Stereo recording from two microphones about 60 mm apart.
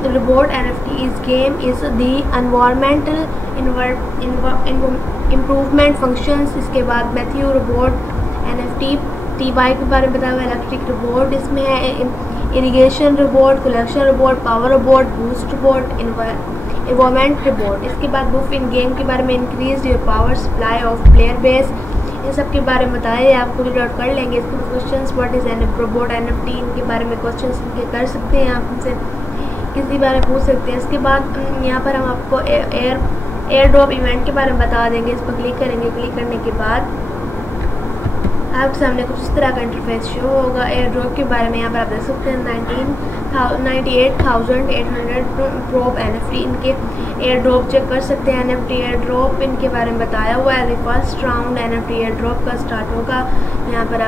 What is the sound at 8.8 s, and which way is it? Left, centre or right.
Speech, left.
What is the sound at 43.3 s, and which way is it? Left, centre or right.
A woman's voice, left.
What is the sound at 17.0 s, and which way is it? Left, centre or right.
Speech, left.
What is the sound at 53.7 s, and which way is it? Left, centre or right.
A woman's voice, left.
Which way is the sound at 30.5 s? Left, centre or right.
Left.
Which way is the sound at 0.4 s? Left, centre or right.
Left.